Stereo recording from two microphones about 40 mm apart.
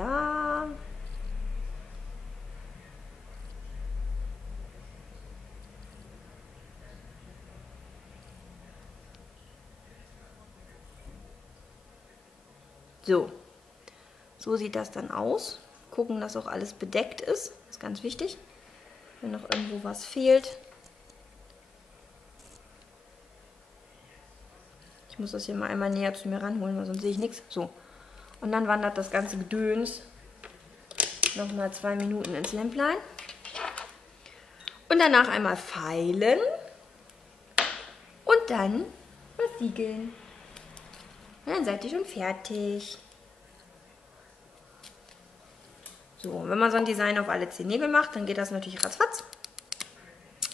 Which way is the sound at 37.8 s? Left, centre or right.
Centre.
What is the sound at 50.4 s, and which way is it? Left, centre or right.
Scissors, centre.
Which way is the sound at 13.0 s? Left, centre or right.
Centre.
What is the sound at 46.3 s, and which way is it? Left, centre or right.
A woman's voice, centre.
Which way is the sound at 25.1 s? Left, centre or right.
Centre.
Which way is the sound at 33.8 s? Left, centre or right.
Centre.